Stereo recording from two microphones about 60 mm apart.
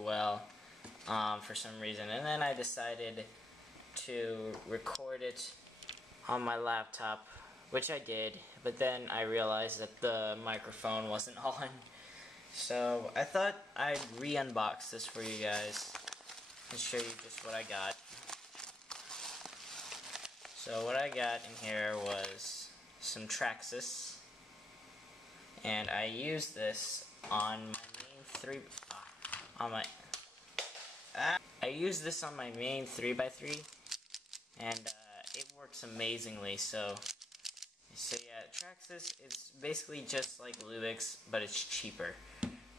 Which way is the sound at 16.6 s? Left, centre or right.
Centre.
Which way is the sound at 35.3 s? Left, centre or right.
Centre.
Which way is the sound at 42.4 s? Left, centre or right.
Centre.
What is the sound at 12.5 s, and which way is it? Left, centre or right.
Speech, centre.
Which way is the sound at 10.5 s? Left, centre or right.
Centre.